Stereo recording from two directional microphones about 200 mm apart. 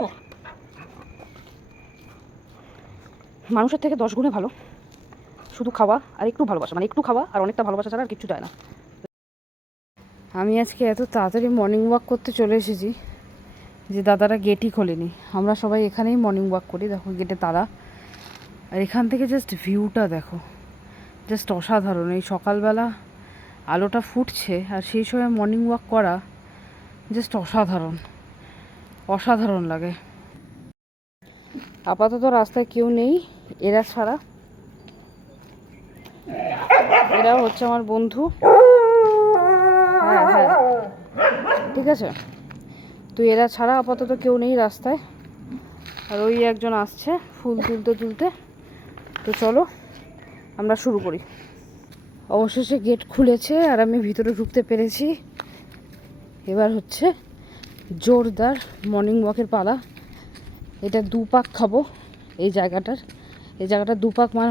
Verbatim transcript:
মানুষের থেকে দশ গুণে ভালো শুধু খাওয়া আর একটু ভালোবাসা, মানে একটু খাওয়া আর অনেকটা ভালোবাসা ছাড়া আর কিচ্ছু যায় না। আমি আজকে এত তাড়াতাড়ি মর্নিং ওয়াক করতে চলে এসেছি যে দাদারা গেটই খোলেনি। আমরা সবাই এখানেই মর্নিং ওয়াক করি, দেখো গেটে তালা। আর এখান থেকে জাস্ট ভিউটা দেখো, জাস্ট অসাধারণ। এই সকালবেলা আলোটা ফুটছে আর সেই সময় মর্নিং ওয়াক করা জাস্ট অসাধারণ অসাধারণ লাগে। আপাতত রাস্তায় কেউ নেই এরা ছাড়া। এরা হচ্ছে আমার বন্ধু। হ্যাঁ হ্যাঁ ঠিক আছে, তো এরা ছাড়া আপাতত কেউ নেই রাস্তায়। আর ওই একজন আসছে ফুল তুলতে তুলতে। তো চলো আমরা শুরু করি। অবশেষে গেট খুলেছে আর আমি ভিতরে ঢুকতে পেরেছি। এবার হচ্ছে জোরদার মর্নিং ওয়াকের পালা। এটা দুপাক খাবো এই জায়গাটার। এই জায়গাটা দুপাক মানে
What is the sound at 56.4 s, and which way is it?
A woman's voice, 15° left (ahead or behind).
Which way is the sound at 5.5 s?
Centre (ahead or behind).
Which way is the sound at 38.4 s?
10° left (ahead or behind).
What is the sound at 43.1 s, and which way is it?
A woman's voice, 20° left (ahead or behind).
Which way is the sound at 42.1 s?
50° right (ahead or behind).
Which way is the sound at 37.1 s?
20° left (ahead or behind).